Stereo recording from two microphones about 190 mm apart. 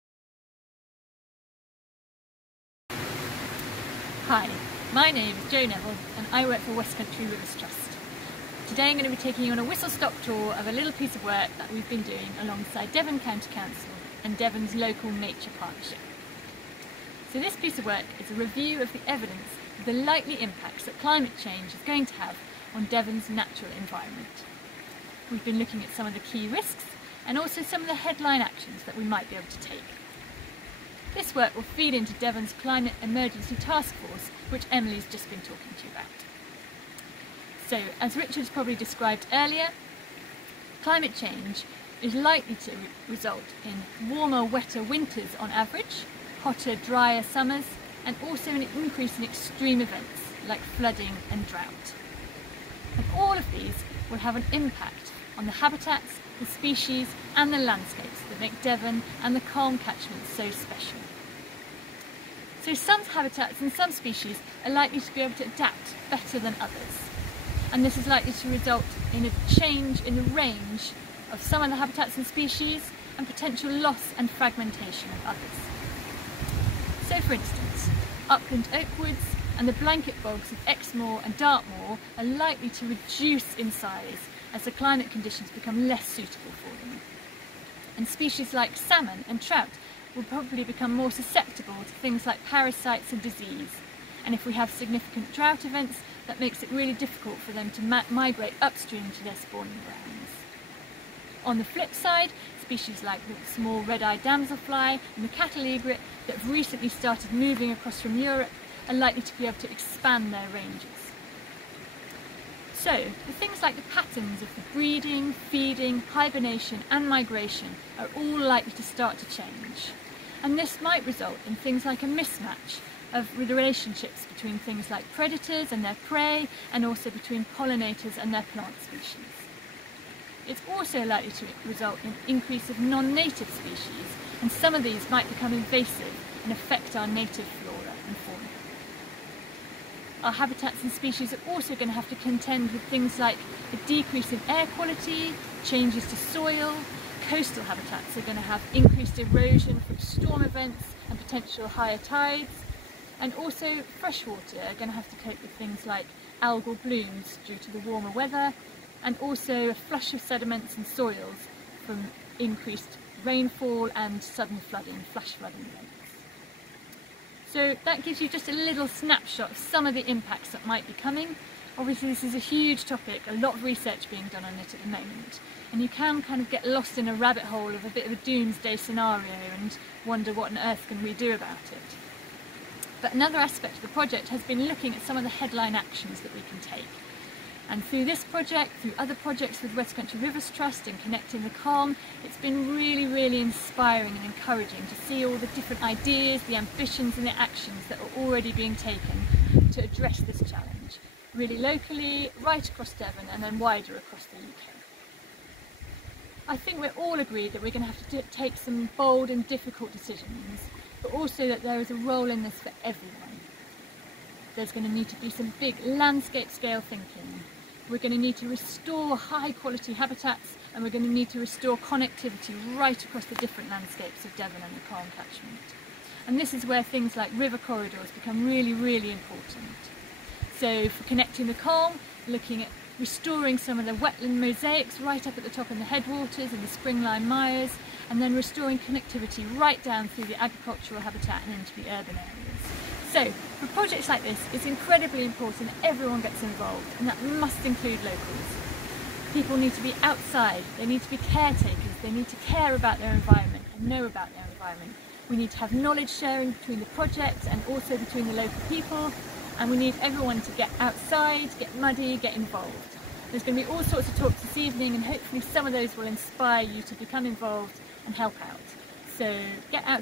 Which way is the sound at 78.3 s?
25° right (ahead or behind).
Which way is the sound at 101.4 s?
25° right (ahead or behind).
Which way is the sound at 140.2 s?
25° right (ahead or behind).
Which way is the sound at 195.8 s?
25° right (ahead or behind).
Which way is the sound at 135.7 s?
25° right (ahead or behind).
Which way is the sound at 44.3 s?
25° right (ahead or behind).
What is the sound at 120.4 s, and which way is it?
Speech, 25° right (ahead or behind).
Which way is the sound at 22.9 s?
25° right (ahead or behind).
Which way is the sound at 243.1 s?
25° right (ahead or behind).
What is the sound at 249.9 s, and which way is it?
Speech, 25° right (ahead or behind).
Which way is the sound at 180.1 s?
25° right (ahead or behind).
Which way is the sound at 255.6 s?
25° right (ahead or behind).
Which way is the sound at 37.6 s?
25° right (ahead or behind).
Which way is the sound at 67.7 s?
25° right (ahead or behind).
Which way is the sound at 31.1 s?
25° right (ahead or behind).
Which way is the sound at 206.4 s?
25° right (ahead or behind).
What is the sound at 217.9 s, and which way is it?
Speech, 25° right (ahead or behind).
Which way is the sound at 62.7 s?
25° right (ahead or behind).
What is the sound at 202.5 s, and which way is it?
Speech, 25° right (ahead or behind).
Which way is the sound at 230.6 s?
25° right (ahead or behind).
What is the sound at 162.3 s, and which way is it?
Speech, 25° right (ahead or behind).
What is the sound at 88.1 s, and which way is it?
A woman's voice, 25° right (ahead or behind).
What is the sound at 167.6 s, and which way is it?
Speech, 25° right (ahead or behind).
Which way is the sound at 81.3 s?
25° right (ahead or behind).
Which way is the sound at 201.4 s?
25° right (ahead or behind).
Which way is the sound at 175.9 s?
25° right (ahead or behind).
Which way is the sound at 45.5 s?
25° right (ahead or behind).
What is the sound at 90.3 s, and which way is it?
Speech, 25° right (ahead or behind).